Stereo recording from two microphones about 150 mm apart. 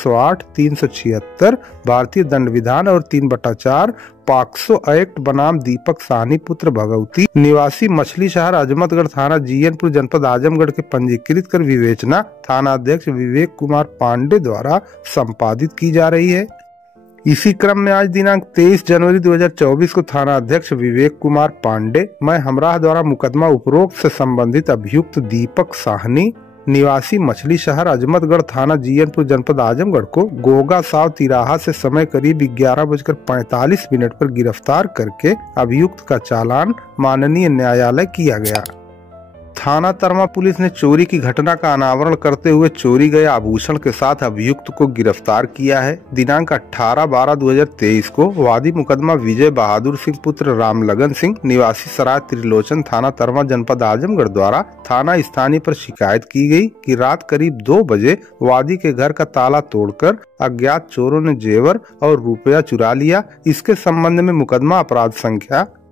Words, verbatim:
सौ आठ, तीन सौ छिहत्तर भारतीय दंड विधान और तीन बटा चार पॉक्सो एक्ट बनाम दीपक साहनी पुत्र भगवती निवासी मछली शहर अजमतगढ़ थाना जीएनपुर जनपद आजमगढ़ के पंजीकृत कर विवेचना थाना अध्यक्ष विवेक कुमार पांडे द्वारा संपादित की जा रही है। इसी क्रम में आज दिनांक तेईस जनवरी दो हज़ार चौबीस को थाना अध्यक्ष विवेक कुमार पांडे मैं हमराह द्वारा मुकदमा उपरोक्त से संबंधित अभियुक्त दीपक साहनी निवासी मछली शहर अजमतगढ़ थाना जीएनपुर जनपद आजमगढ़ को गोगा साव तिराहा से समय करीब ग्यारह बजकर पैंतालीस मिनट पर गिरफ्तार करके अभियुक्त का चालान माननीय न्यायालय किया गया। थाना तरमा पुलिस ने चोरी की घटना का अनावरण करते हुए चोरी गए आभूषण के साथ अभियुक्त को गिरफ्तार किया है। दिनांक अठारह बारह दो हज़ार तेईस को वादी मुकदमा विजय बहादुर सिंह पुत्र रामलगन सिंह निवासी सराय त्रिलोचन थाना तरमा जनपद आजमगढ़ द्वारा थाना स्थानीय पर शिकायत की गई कि रात करीब दो बजे वादी के घर का ताला तोड़कर अज्ञात चोरों ने जेवर और रुपया चुरा लिया। इसके संबंध में मुकदमा अपराध संख्या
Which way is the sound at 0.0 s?
20° left (ahead or behind).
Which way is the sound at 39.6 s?
15° left (ahead or behind).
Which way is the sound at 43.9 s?
15° left (ahead or behind).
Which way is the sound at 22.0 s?
15° left (ahead or behind).